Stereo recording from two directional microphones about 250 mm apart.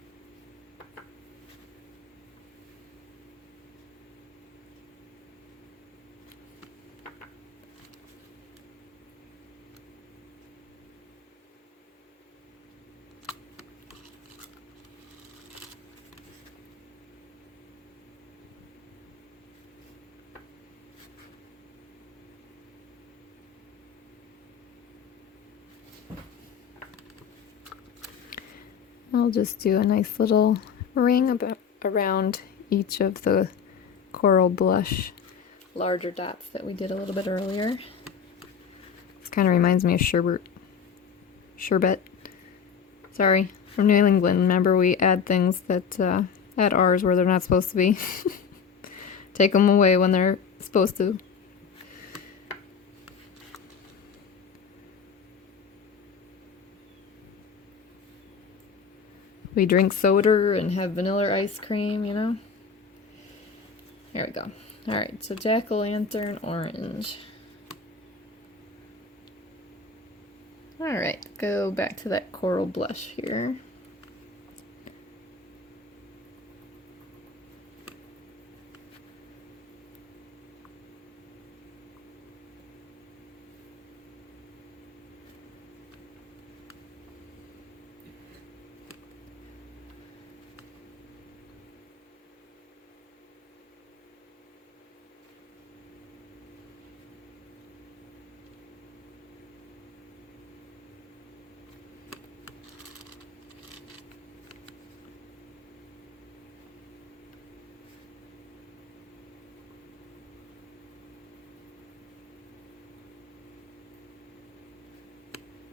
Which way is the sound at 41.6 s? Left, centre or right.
Left.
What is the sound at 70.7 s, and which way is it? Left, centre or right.
Speech, centre.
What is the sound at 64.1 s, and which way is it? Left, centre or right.
Speech, left.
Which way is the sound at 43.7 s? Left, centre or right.
Left.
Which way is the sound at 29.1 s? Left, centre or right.
Left.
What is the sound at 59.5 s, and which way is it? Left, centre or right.
A woman's voice, left.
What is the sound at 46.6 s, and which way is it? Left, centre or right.
A woman's voice, left.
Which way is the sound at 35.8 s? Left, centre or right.
Left.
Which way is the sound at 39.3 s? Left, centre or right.
Left.